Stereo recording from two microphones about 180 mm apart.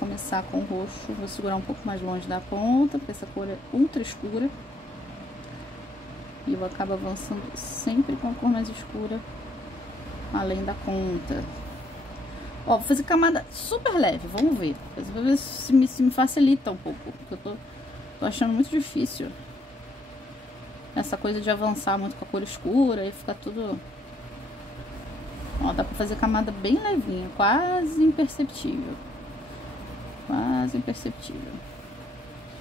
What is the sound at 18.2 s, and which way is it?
A woman's voice, 30° left (ahead or behind).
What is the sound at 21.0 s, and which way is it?
A woman's voice, 30° left (ahead or behind).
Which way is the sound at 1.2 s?
30° left (ahead or behind).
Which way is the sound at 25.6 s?
30° left (ahead or behind).